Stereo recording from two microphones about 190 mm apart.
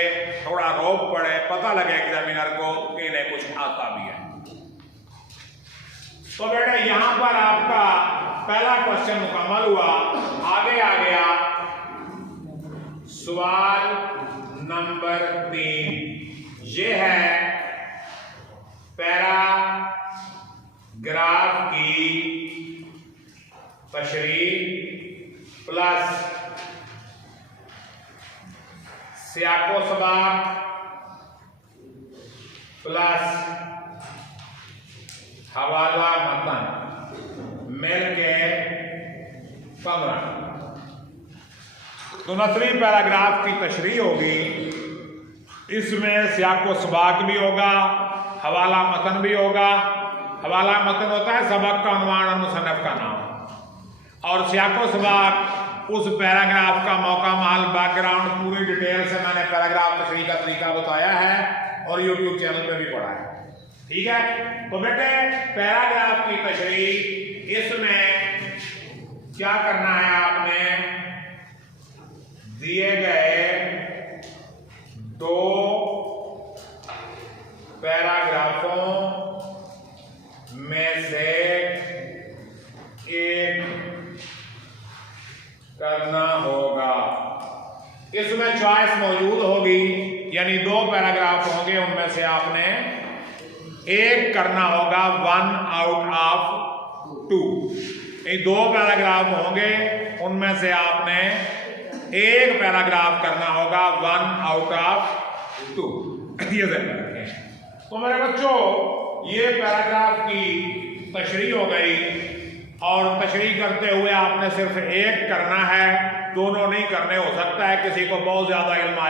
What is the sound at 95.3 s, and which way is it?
A man's voice, centre (ahead or behind).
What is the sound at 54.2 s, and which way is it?
A man's voice, 5° left (ahead or behind).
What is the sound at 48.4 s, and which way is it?
A man's voice, 5° left (ahead or behind).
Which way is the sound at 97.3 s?
Centre (ahead or behind).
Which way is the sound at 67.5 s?
15° left (ahead or behind).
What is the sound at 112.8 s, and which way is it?
A man's voice, 5° right (ahead or behind).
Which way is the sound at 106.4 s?
Centre (ahead or behind).